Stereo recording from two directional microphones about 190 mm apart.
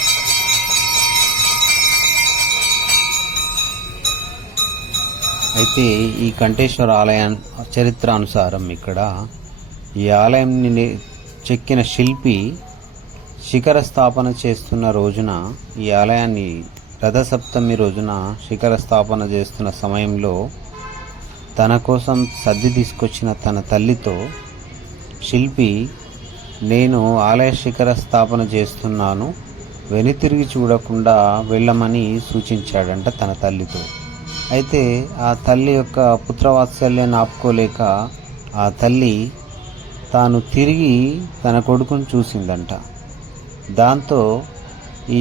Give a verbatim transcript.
అయితే ఈ కంఠేశ్వర ఆలయం చరిత్రానుసారం ఇక్కడ ఈ ఆలయంని చెక్కిన శిల్పి శిఖర స్థాపన చేస్తున్న రోజున ఈ ఆలయాన్ని రథసప్తమి రోజున శిఖర స్థాపన చేస్తున్న సమయంలో తన కోసం సద్ది తీసుకొచ్చిన తన తల్లితో శిల్పి నేను ఆలయ శిఖర స్థాపన చేస్తున్నాను, వెనుతిరిగి చూడకుండా వెళ్ళమని సూచించాడంట తన తల్లితో. అయితే ఆ తల్లి యొక్క పుత్రవాత్సల్యాన్ని ఆపుకోలేక ఆ తల్లి తాను తిరిగి తన కొడుకును చూసిందంట. దాంతో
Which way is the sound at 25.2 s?
35° right (ahead or behind).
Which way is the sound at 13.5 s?
35° right (ahead or behind).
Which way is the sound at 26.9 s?
30° right (ahead or behind).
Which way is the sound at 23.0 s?
40° right (ahead or behind).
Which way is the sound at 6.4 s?
40° right (ahead or behind).